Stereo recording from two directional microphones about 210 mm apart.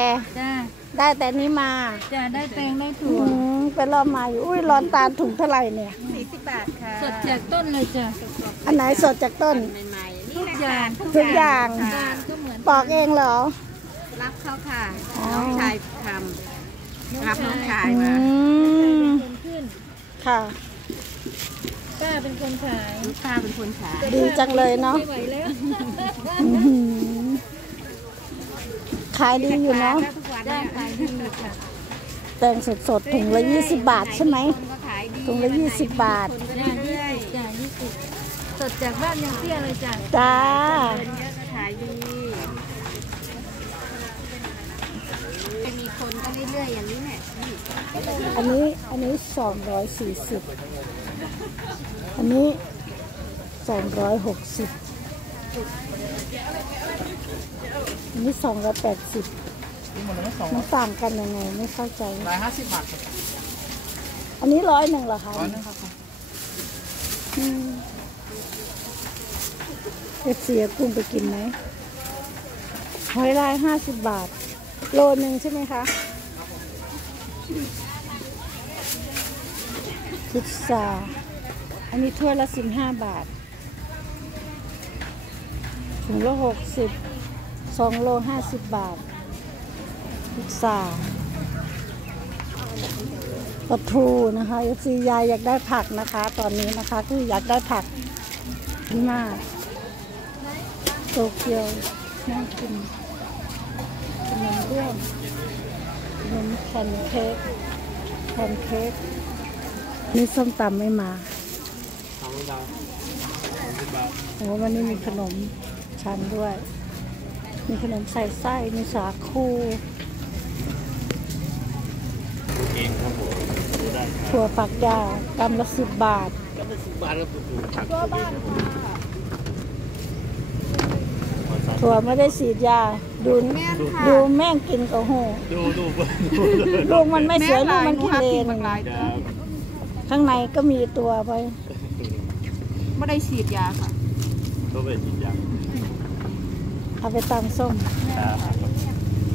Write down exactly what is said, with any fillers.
จ้าได้แต่นี้มาจ้าได้แตงได้ถั่วไปรอบมาอยู่อุ้ยร้อนตาลถุงเท่าไหร่เนี่ยสี่สิบบาทค่ะสดจากต้นเลยจ้าอันไหนสดจากต้นใหม่ๆทุกอย่างทุกอย่างปอกเองเหรอรับเขาค่ะน้องชายทำรับน้องชายมาค่ะป้าเป็นคนขายป้าเป็นคนขายดีจังเลยเนาะขายดีอยู่เนาะแตงสดๆถุงละยี่สิบบาทใช่ไหมถุงละยี่สิบบาทสดจากบ้านยังเตี้ยเลยจ้ะจ้าขายดีมีคนก็เรื่อยๆอย่างนี้แหละอันนี้อันนี้สองร้อยสี่สิบอันนี้สองร้อยหกสิบอันนี้สองร้อยแปดสิบมันต่างกันยังไงไม่เข้าใจร้อยห้าสิบบาทอันนี้ร้อยหนึ่งเหรอคะร้อยหนึ่งครับเอฟซีกุ้งไปกินไหมหอยลายห้าสิบบาทโลหนึ่งใช่ไหมคะพิซซ่าอันนี้ถ้วยละสิบห้าบาทถุงละหกสิบสองโลห้าสิบบาทพิซซ่าปลาทูนะคะเอฟซียายอยากได้ผักนะคะตอนนี้นะคะคืออยากได้ผักมากโตเกียวน่ากินขนมเบื้องขนมแผ่นเค้กแผ่นเค้กนี่ส้มตำไม่มาโอ้วันนี้มีขนมชั้นด้วยมีขนมใส่ไส้มีสาคูถั่วฝักยาวกำละสิบบาทกำละสิบบาทแล้วถั่วบ้านถั่วไม่ได้ฉีดยาดูดูแม่งกินกระหูดูดูลูกมันไม่เสียลูกมันกินเลนข้างในก็มีตัวไปไม่ได้ฉีดยาค่ะไม่ได้ฉีดยาเอาไปตำส้ม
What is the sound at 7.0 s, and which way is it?
Speech, 45° right (ahead or behind).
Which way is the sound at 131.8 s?
10° right (ahead or behind).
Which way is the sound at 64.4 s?
20° left (ahead or behind).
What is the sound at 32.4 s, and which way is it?
Speech, 15° right (ahead or behind).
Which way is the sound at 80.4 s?
Centre (ahead or behind).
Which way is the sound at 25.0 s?
30° right (ahead or behind).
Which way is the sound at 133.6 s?
15° left (ahead or behind).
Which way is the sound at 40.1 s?
5° right (ahead or behind).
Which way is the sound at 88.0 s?
20° right (ahead or behind).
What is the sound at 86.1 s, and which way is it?
Speech, 35° right (ahead or behind).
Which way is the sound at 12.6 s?
15° right (ahead or behind).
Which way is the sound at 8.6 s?
15° right (ahead or behind).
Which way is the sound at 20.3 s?
5° right (ahead or behind).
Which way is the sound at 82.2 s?
35° right (ahead or behind).